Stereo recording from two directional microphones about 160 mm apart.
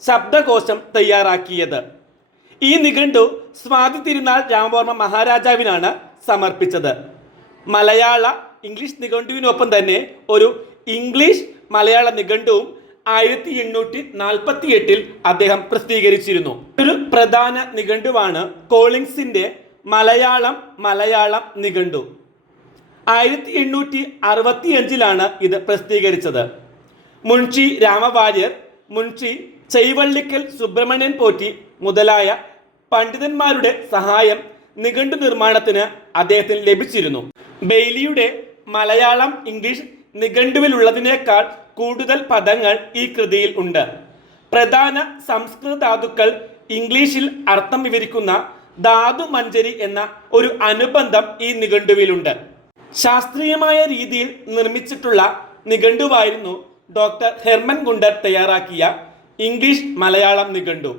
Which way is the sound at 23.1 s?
25° left (ahead or behind).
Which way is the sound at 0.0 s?
20° left (ahead or behind).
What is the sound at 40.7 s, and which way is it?
Speech, 25° left (ahead or behind).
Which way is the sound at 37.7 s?
35° left (ahead or behind).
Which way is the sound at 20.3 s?
25° left (ahead or behind).